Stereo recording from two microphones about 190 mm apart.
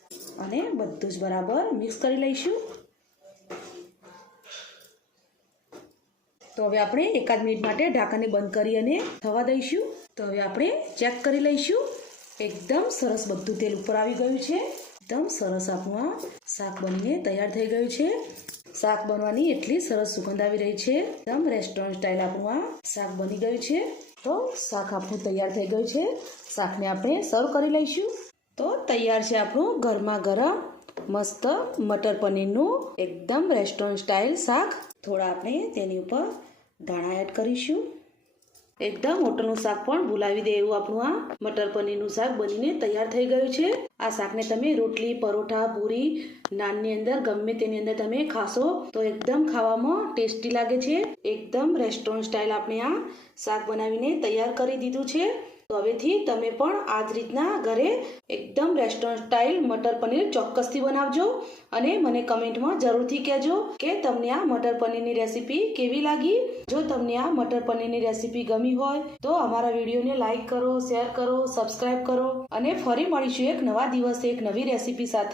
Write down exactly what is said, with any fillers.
અને બધું જ બરાબર મિક્સ કરી લઈશું। તો હવે આપણે એકાદ મિનિટ માટે ઢાંકણને બંધ કરી અને થવા દઈશું। તો હવે આપણે ચેક કરી લઈશું। એકદમ સરસ બધું તેલ ઉપર આવી ગયું છે। એકદમ સરસ આપણું આ શાક બનીને તૈયાર થઈ ગયું છે। શાક બનવાની એટલી સરસ સુગંધ આવી રહી છે। એકદમ રેસ્ટોરન્ટ સ્ટાઇલ આપણું આ શાક બની ગયું છે। તો શાક આપણું તૈયાર થઈ ગયું છે। શાકને આપણે સર્વ કરી લઈશું। તો તૈયાર છે આપણું ગરમા ગરમ મસ્ત મટર પનીરનું એકદમ રેસ્ટોરન્ટ સ્ટાઇલ શાક। થોડા આપણે તેની ઉપર ધાણા એડ કરીશું। એકદમ હોટલનું શાક પણ ભૂલાવી દે એવું આપણું આ મટર પનીરનું શાક બનીને તૈયાર થઈ ગયું છે। આ શાકને તમે રોટલી, પરોઠા, પૂરી, નાનની અંદર ગમે તેની અંદર તમે ખાશો તો એકદમ ખાવામાં ટેસ્ટી લાગે છે। એકદમ રેસ્ટોરન્ટ સ્ટાઇલ આપણે આ શાક બનાવીને તૈયાર કરી દીધું છે। તો હવેથી તમે પણ આ જ રીતના ઘરે એકદમ રેસ્ટોરન્ટ સ્ટાઇલ મટર પનીર ચોક્કસથી બનાવજો અને મને કમેન્ટમાં જરૂરથી કહેજો કે તમને આ મટર પનીરની રેસીપી કેવી લાગી। જો તમને આ મટર પનીરની રેસીપી ગમી હોય તો અમારા વિડીયોને લાઈક કરો, શેર કરો, સબસ્ક્રાઇબ કરો અને ફરી મળીશું એક નવા દિવસે એક નવી રેસીપી સાથે।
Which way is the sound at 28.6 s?
35° left (ahead or behind).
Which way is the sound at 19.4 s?
60° left (ahead or behind).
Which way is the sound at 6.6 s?
60° left (ahead or behind).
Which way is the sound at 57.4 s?
Centre (ahead or behind).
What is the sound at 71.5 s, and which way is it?
A woman's voice, 5° right (ahead or behind).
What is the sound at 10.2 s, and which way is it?
A woman's voice, 65° left (ahead or behind).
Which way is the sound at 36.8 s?
45° left (ahead or behind).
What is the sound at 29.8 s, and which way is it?
A woman's voice, 30° left (ahead or behind).